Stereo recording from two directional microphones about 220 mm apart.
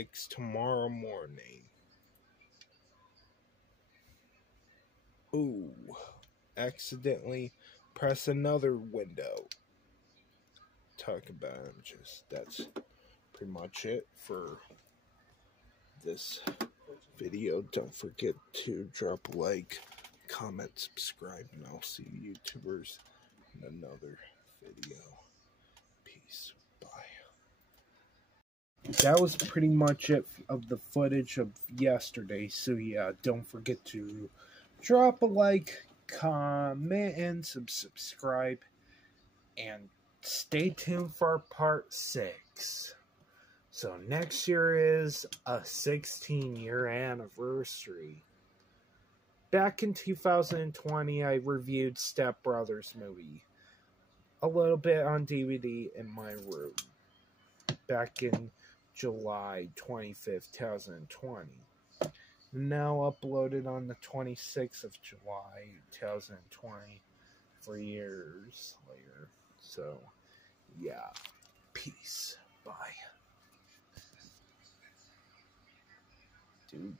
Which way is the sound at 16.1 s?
25° left (ahead or behind).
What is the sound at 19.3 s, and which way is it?
Speech, 50° left (ahead or behind).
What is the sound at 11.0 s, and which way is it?
Speech, 40° left (ahead or behind).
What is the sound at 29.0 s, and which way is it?
Speech, 10° right (ahead or behind).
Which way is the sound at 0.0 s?
40° left (ahead or behind).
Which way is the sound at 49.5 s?
15° right (ahead or behind).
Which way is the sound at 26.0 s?
35° left (ahead or behind).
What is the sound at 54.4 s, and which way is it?
Speech, 10° right (ahead or behind).